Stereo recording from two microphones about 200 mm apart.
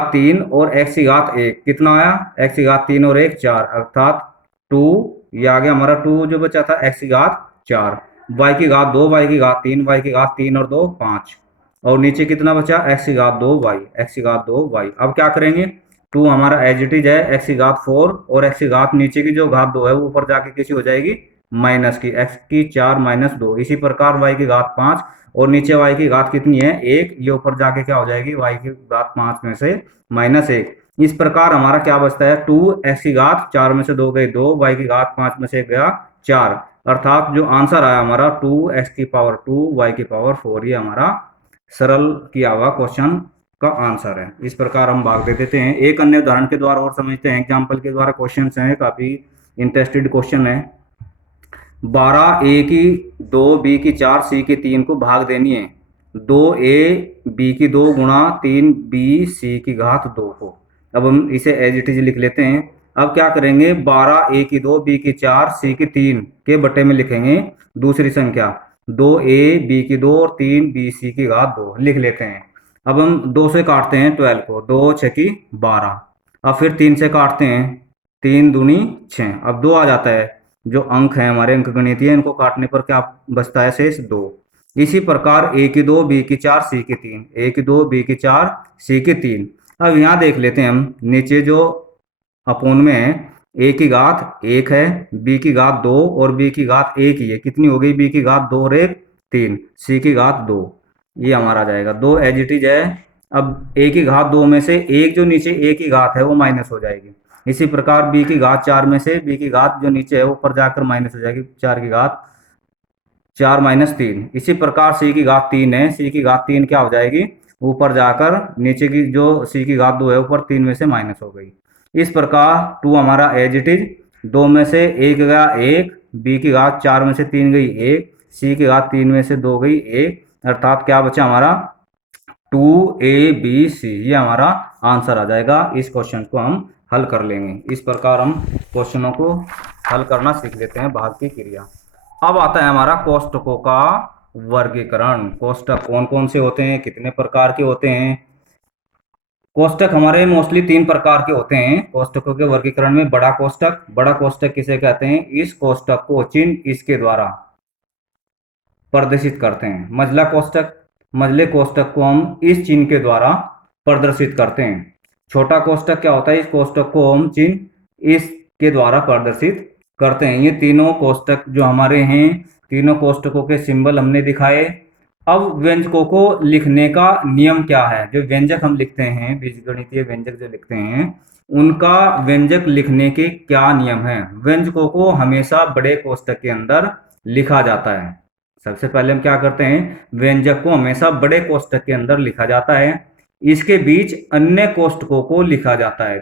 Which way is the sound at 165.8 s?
50° right (ahead or behind).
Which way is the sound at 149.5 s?
50° right (ahead or behind).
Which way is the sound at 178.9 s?
55° right (ahead or behind).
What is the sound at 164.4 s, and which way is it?
Speech, 50° right (ahead or behind).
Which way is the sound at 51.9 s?
60° right (ahead or behind).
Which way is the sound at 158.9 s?
55° right (ahead or behind).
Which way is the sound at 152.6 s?
60° right (ahead or behind).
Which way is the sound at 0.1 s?
60° right (ahead or behind).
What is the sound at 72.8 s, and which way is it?
Speech, 60° right (ahead or behind).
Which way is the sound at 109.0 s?
55° right (ahead or behind).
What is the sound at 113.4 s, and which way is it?
Speech, 55° right (ahead or behind).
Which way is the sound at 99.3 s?
55° right (ahead or behind).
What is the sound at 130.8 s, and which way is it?
Speech, 55° right (ahead or behind).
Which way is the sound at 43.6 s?
60° right (ahead or behind).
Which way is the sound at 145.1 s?
60° right (ahead or behind).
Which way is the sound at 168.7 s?
50° right (ahead or behind).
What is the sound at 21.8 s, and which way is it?
Speech, 65° right (ahead or behind).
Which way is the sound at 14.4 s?
60° right (ahead or behind).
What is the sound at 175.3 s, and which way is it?
Speech, 50° right (ahead or behind).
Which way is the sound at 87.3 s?
55° right (ahead or behind).